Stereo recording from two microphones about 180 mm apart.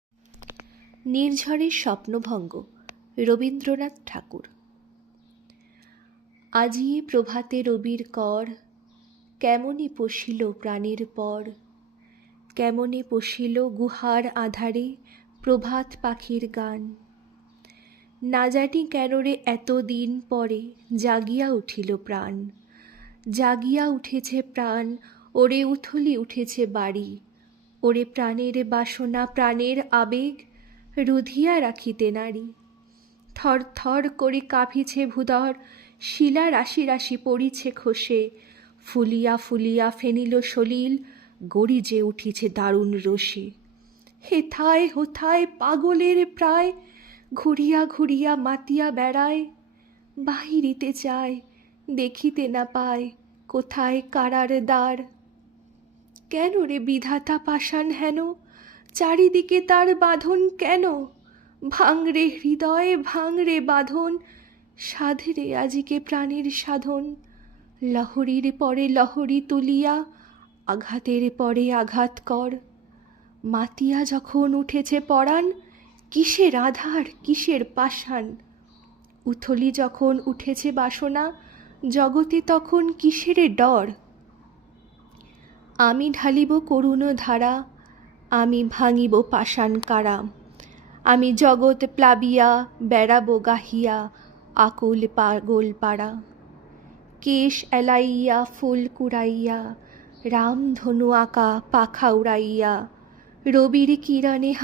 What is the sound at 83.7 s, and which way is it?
A woman's voice, 50° right (ahead or behind).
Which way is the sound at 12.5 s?
60° right (ahead or behind).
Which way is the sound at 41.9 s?
60° right (ahead or behind).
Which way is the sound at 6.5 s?
55° right (ahead or behind).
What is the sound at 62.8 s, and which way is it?
Speech, 55° right (ahead or behind).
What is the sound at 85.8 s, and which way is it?
A woman's voice, 50° right (ahead or behind).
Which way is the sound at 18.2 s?
60° right (ahead or behind).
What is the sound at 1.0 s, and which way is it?
A woman's voice, 50° right (ahead or behind).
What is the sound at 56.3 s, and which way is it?
Speech, 45° right (ahead or behind).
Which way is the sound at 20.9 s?
60° right (ahead or behind).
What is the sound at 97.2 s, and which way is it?
A woman's voice, 50° right (ahead or behind).